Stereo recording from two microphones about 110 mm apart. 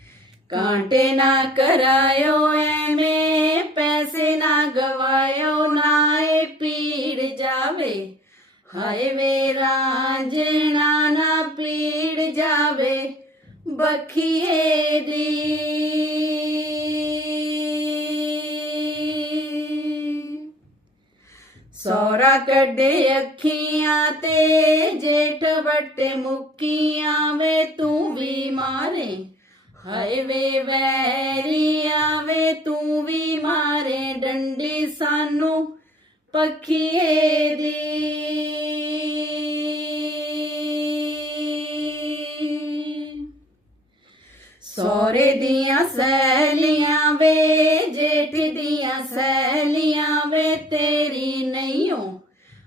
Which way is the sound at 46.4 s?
25° left (ahead or behind).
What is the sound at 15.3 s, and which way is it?
Mantra, 40° right (ahead or behind).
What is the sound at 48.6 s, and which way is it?
Child singing, 40° right (ahead or behind).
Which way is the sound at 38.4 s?
45° right (ahead or behind).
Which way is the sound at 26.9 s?
50° right (ahead or behind).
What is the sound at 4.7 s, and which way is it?
Mantra, 45° right (ahead or behind).